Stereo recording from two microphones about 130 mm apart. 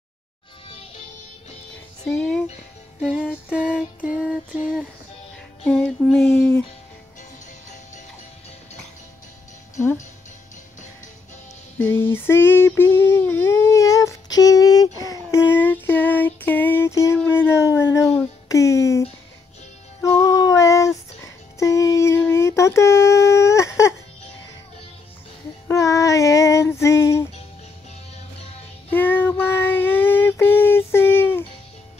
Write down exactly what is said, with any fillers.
See, hit me. Huh? B, C, B, E, F, G, H, I, K, L, L, O, P, O, S, T, V, Y, and Z.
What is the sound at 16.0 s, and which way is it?
Child singing, 15° left (ahead or behind).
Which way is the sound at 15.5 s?
15° left (ahead or behind).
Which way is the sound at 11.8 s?
15° left (ahead or behind).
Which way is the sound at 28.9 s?
15° left (ahead or behind).